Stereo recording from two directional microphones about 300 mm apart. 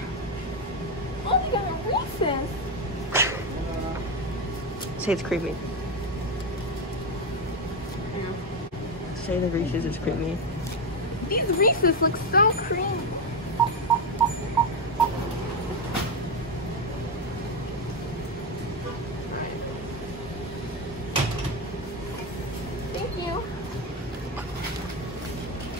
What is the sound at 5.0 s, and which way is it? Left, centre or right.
Speech, centre.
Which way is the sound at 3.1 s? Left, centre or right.
Centre.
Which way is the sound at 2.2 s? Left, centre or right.
Centre.